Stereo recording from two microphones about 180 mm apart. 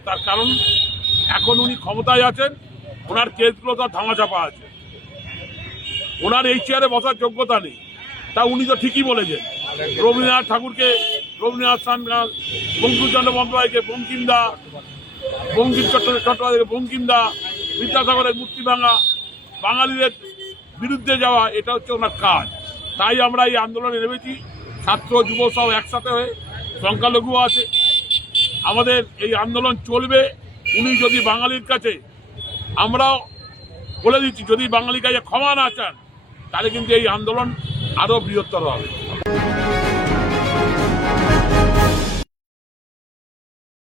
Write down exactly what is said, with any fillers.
তার কারণ এখন উনি ক্ষমতায় আছেন, ওনার কেসগুলো তার ধামাচাপা আছে, ওনার এই চেয়ারে বসার যোগ্যতা নেই। তা উনি তো ঠিকই বলেছেন, রবীন্দ্রনাথ ঠাকুরকে, রবীন্দ্রনাথ সান্যাল, বঙ্কিমচন্দ্র বন্দ্যোপাধ্যায়কে বঙ্কিমদা, বঙ্কিম চট্টোপাধ্যায়কে বঙ্কিমদা, বিদ্যাসাগরের মূর্তি ভাঙা, বাঙালিদের বিরুদ্ধে যাওয়া, এটা হচ্ছে ওনার কাজ। তাই আমরা এই আন্দোলনে নেমেছি, ছাত্র যুব সব একসাথে হয়ে, সংখ্যালঘু আছে। আমাদের এই আন্দোলন চলবে। উনি যদি বাঙালির কাছে, আমরাও বলে দিচ্ছি, যদি বাঙালির কাছে ক্ষমা না চান, তাহলে কিন্তু এই আন্দোলন আরও বৃহত্তর হবে।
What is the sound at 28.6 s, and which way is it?
A man's voice, 10° left (ahead or behind).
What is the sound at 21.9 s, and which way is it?
Speech, 10° left (ahead or behind).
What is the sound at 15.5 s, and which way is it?
A man's voice, 10° left (ahead or behind).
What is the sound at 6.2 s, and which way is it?
A man's voice, 10° left (ahead or behind).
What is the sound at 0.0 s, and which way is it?
A man's voice, 10° left (ahead or behind).